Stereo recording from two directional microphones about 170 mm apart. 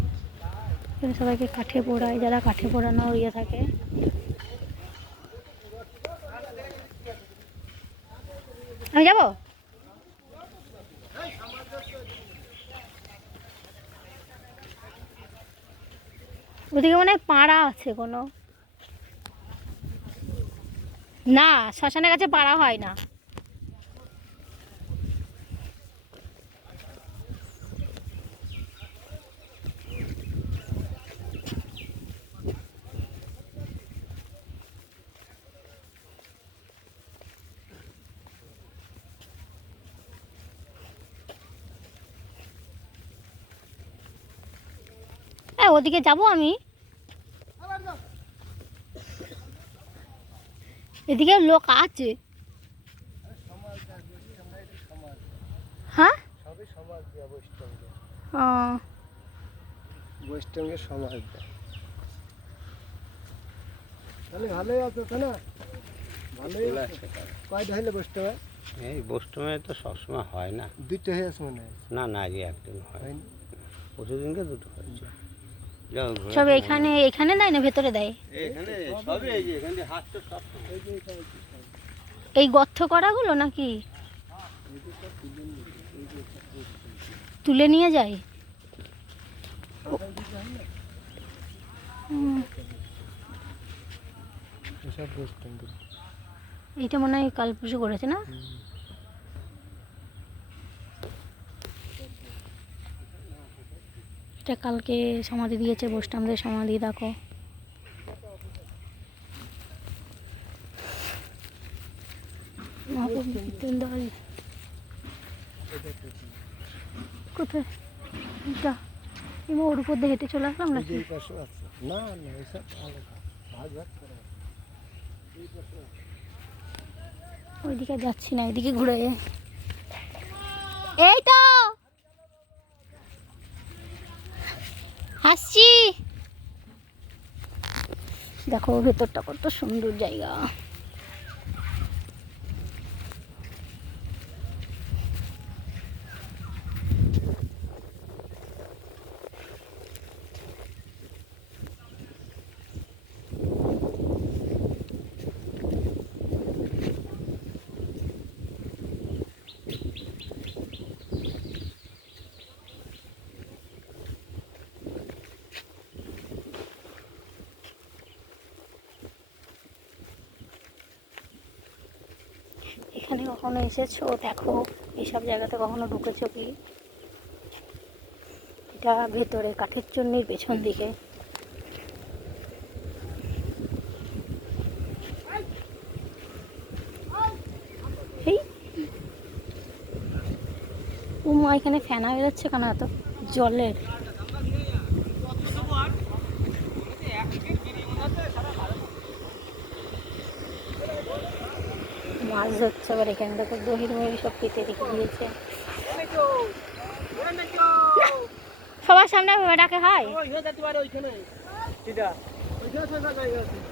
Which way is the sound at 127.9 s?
35° right (ahead or behind).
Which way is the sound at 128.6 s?
10° right (ahead or behind).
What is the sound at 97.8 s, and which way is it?
Speech, 55° right (ahead or behind).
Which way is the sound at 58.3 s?
50° right (ahead or behind).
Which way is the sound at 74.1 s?
40° right (ahead or behind).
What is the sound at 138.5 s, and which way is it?
Speech, 20° right (ahead or behind).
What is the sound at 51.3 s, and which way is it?
Speech, 45° right (ahead or behind).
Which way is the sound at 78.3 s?
15° right (ahead or behind).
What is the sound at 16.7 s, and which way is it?
Speech, 45° right (ahead or behind).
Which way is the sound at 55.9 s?
50° right (ahead or behind).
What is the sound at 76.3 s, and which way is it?
Speech, 50° right (ahead or behind).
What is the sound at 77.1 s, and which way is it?
Speech, 50° right (ahead or behind).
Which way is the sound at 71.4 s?
65° right (ahead or behind).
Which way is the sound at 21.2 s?
40° right (ahead or behind).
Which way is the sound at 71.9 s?
35° right (ahead or behind).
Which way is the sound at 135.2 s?
35° right (ahead or behind).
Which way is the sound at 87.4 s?
50° right (ahead or behind).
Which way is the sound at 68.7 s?
35° right (ahead or behind).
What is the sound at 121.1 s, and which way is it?
Speech, 30° right (ahead or behind).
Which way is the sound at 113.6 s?
35° right (ahead or behind).